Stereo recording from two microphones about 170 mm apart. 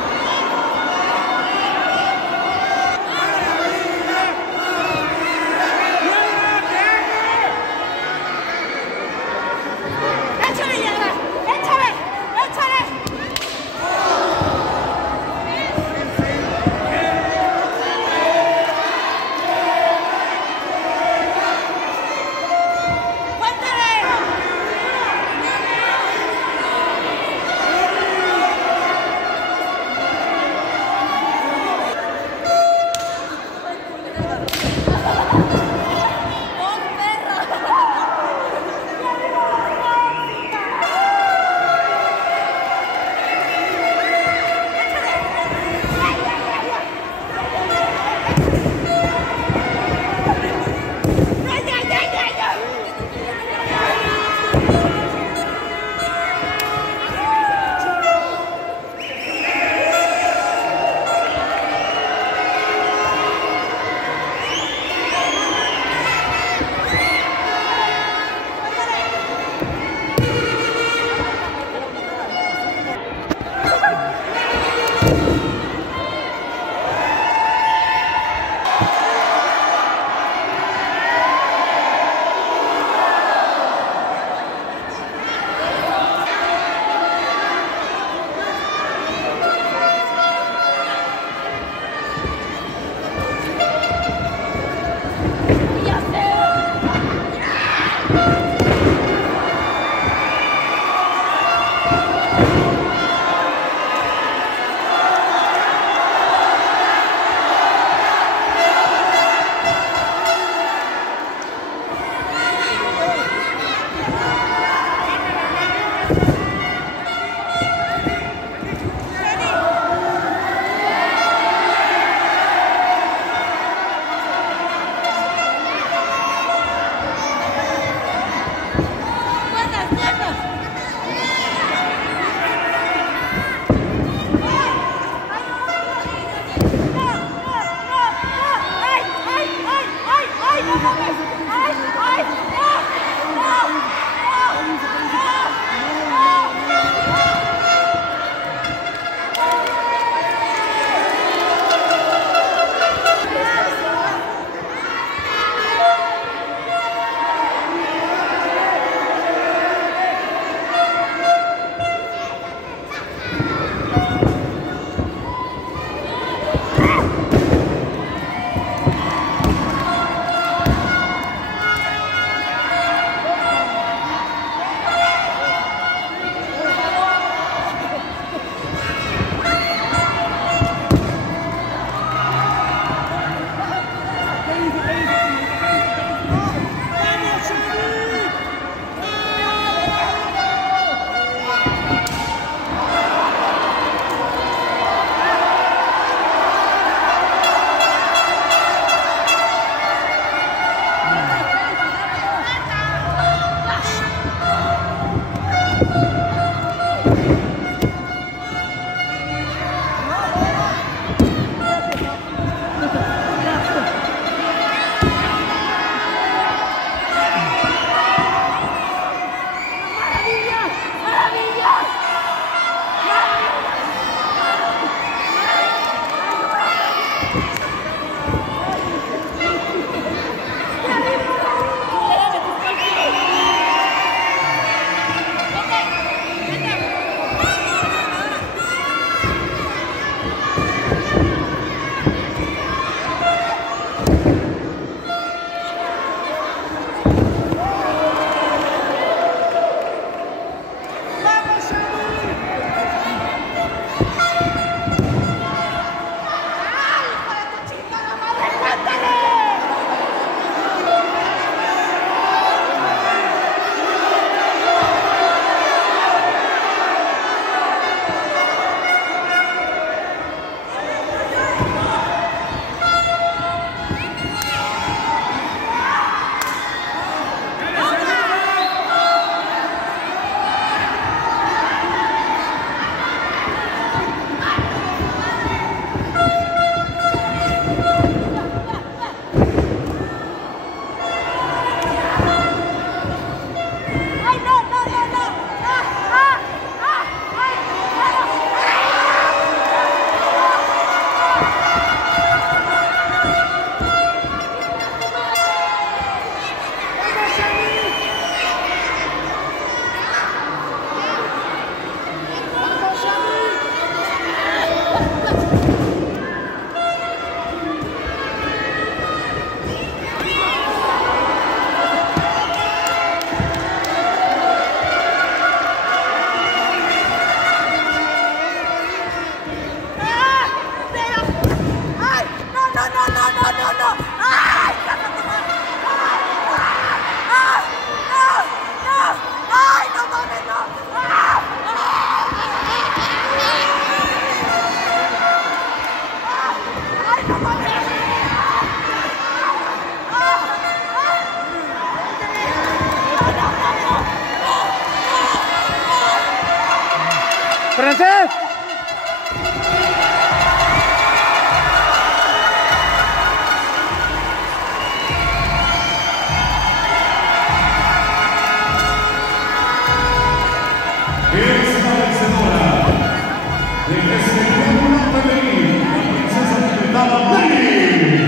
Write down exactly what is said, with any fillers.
¡Francés! Esta vencedora de este campeonato femenino, la princesa Tibetana Lili.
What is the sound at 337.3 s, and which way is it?
Crowd, 10° left (ahead or behind).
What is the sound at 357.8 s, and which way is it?
Speech, 5° left (ahead or behind).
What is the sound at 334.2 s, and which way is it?
Music, centre (ahead or behind).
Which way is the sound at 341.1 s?
5° right (ahead or behind).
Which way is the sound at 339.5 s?
Centre (ahead or behind).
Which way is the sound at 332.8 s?
25° left (ahead or behind).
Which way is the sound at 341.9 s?
Centre (ahead or behind).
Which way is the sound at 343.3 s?
Centre (ahead or behind).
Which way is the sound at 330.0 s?
5° left (ahead or behind).